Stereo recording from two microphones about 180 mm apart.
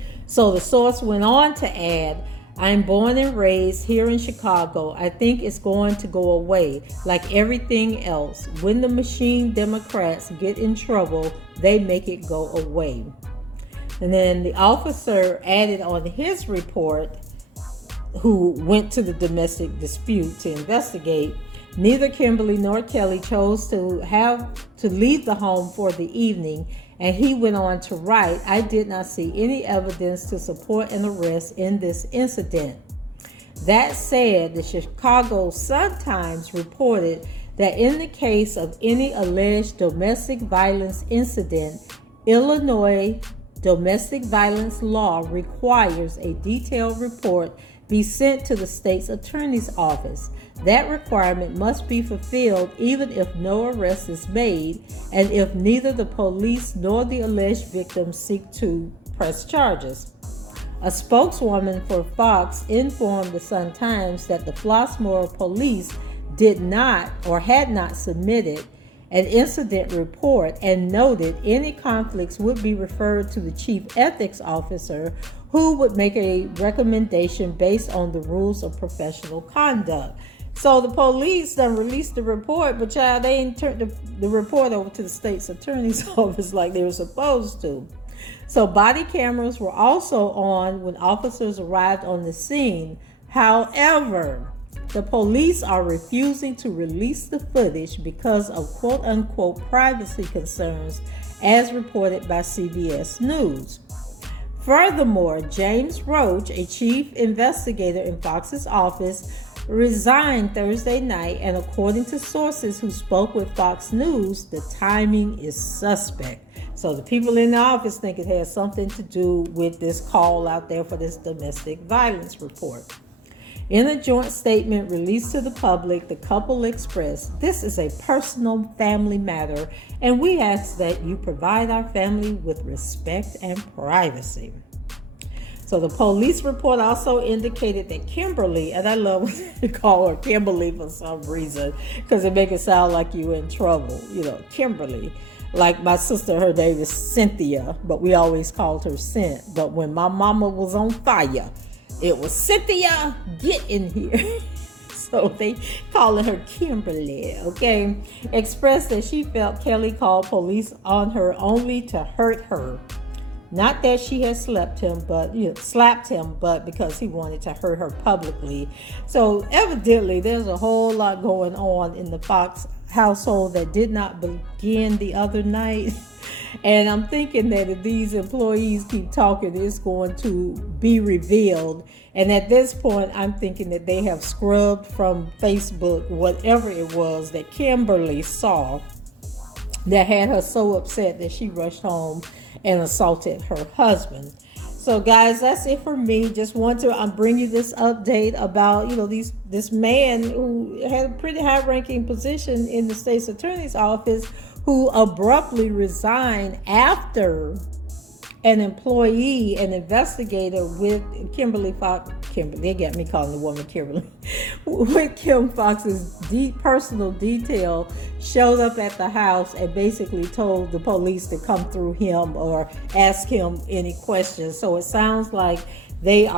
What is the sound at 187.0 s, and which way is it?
A woman's voice, 35° right (ahead or behind).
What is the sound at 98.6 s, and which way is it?
A woman's voice, centre (ahead or behind).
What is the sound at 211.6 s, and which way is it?
A woman's voice, 35° right (ahead or behind).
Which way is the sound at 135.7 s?
25° right (ahead or behind).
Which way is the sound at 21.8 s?
25° right (ahead or behind).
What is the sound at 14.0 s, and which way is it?
Speech, 30° right (ahead or behind).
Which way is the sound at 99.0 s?
35° right (ahead or behind).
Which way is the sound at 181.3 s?
25° right (ahead or behind).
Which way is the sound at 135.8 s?
20° right (ahead or behind).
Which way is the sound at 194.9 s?
30° right (ahead or behind).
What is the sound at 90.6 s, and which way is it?
A woman's voice, 25° right (ahead or behind).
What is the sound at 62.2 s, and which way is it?
A woman's voice, 25° right (ahead or behind).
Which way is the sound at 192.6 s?
30° right (ahead or behind).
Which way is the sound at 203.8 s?
30° right (ahead or behind).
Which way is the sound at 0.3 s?
25° right (ahead or behind).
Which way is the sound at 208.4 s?
35° right (ahead or behind).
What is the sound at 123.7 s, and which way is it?
A woman's voice, 25° right (ahead or behind).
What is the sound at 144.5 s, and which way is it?
A woman's voice, 30° right (ahead or behind).